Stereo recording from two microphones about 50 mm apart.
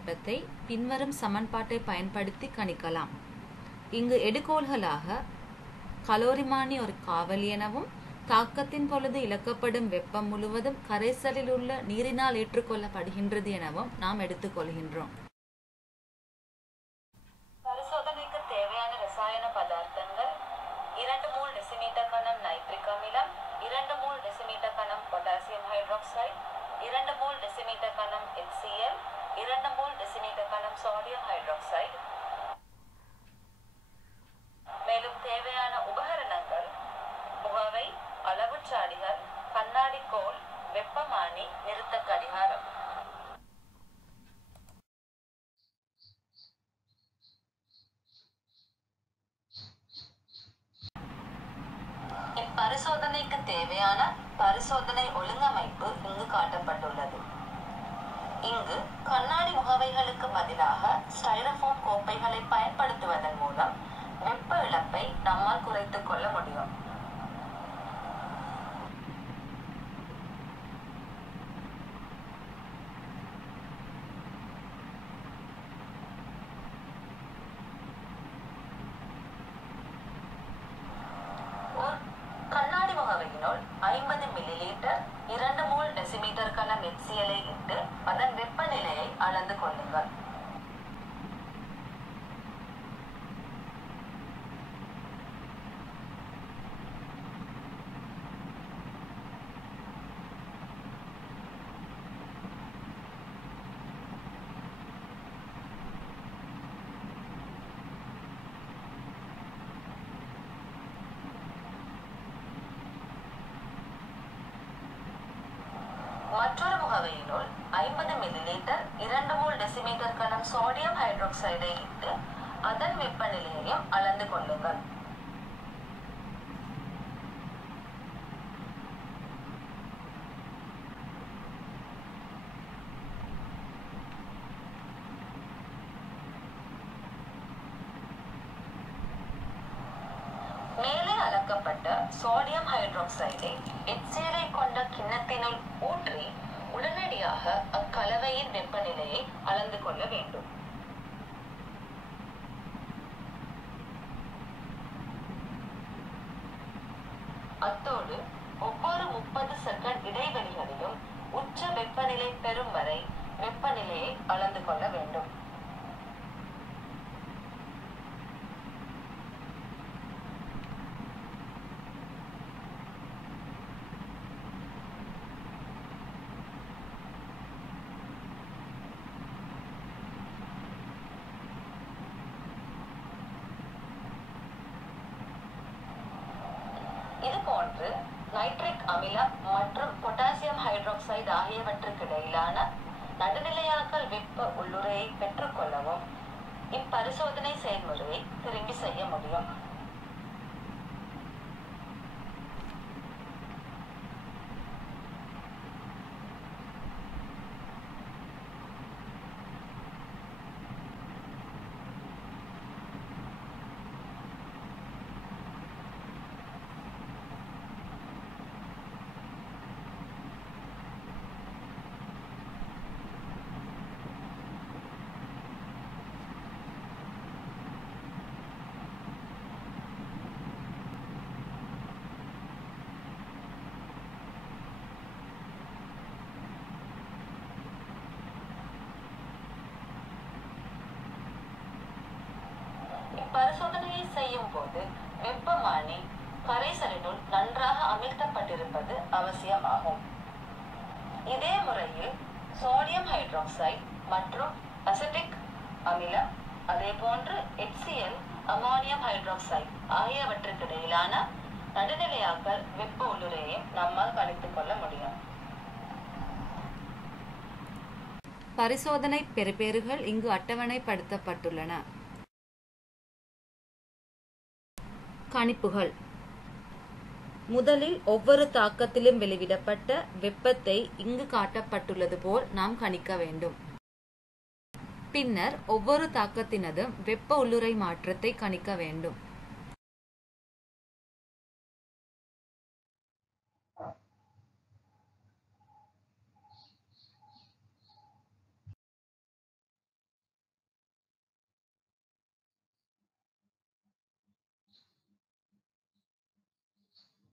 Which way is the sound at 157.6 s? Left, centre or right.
Centre.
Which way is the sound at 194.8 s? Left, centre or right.
Centre.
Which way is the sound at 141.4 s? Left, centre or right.
Centre.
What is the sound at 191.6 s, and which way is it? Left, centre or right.
Speech, centre.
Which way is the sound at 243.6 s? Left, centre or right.
Centre.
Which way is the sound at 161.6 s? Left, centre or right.
Centre.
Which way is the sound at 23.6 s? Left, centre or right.
Centre.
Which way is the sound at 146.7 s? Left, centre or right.
Centre.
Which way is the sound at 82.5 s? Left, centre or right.
Centre.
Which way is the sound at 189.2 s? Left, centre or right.
Centre.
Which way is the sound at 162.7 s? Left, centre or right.
Centre.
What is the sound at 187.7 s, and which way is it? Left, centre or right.
A man's voice, centre.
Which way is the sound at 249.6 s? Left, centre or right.
Centre.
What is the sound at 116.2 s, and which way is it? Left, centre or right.
Vehicle, centre.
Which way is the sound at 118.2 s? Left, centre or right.
Left.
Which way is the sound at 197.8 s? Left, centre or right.
Centre.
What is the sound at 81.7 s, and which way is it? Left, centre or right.
Vehicle, centre.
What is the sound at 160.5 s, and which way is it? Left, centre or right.
Vehicle, centre.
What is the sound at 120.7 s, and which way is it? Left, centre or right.
A woman's voice, centre.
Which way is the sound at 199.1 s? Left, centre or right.
Centre.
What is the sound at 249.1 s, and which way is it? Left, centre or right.
Speech, centre.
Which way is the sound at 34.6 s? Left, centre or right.
Centre.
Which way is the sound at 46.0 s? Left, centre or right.
Centre.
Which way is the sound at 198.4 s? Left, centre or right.
Centre.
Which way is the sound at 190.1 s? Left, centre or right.
Centre.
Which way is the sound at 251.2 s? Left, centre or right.
Left.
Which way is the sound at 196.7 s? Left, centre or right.
Centre.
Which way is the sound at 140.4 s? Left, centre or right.
Centre.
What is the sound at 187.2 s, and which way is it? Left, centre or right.
Vehicle, centre.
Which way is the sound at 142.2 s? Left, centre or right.
Left.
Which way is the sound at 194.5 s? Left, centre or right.
Centre.